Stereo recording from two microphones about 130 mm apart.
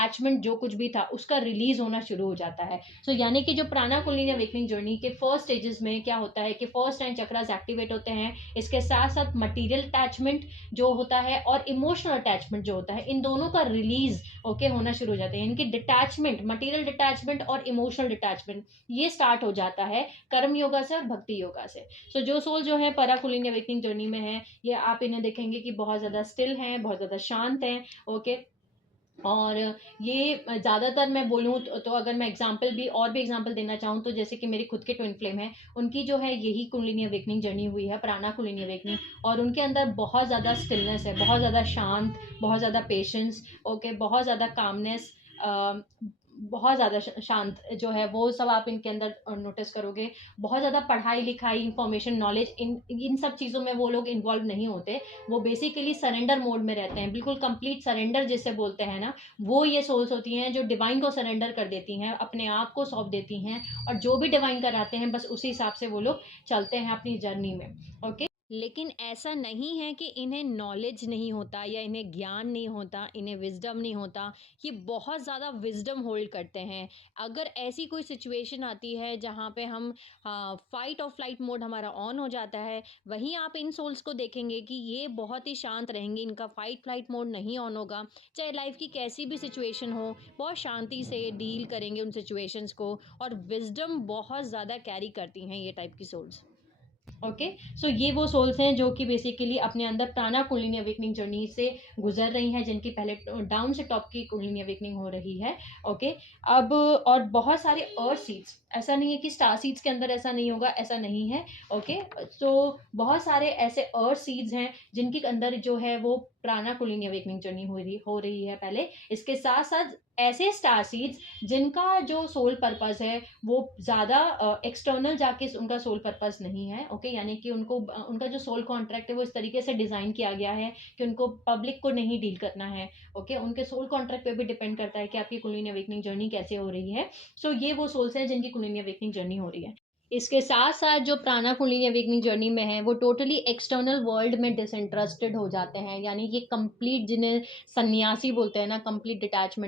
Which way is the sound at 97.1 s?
65° left (ahead or behind).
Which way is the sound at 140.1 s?
55° left (ahead or behind).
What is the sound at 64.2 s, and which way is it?
A woman's voice, 55° left (ahead or behind).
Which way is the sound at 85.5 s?
50° left (ahead or behind).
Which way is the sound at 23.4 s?
65° left (ahead or behind).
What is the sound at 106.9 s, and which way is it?
Speech, 50° left (ahead or behind).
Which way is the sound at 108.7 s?
80° left.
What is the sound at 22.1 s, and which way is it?
A woman's voice, 55° left (ahead or behind).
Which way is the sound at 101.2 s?
65° left (ahead or behind).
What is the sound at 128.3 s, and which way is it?
A woman's voice, 65° left (ahead or behind).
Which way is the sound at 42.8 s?
70° left (ahead or behind).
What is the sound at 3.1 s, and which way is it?
A woman's voice, 35° left (ahead or behind).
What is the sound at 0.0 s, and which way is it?
A woman's voice, 55° left (ahead or behind).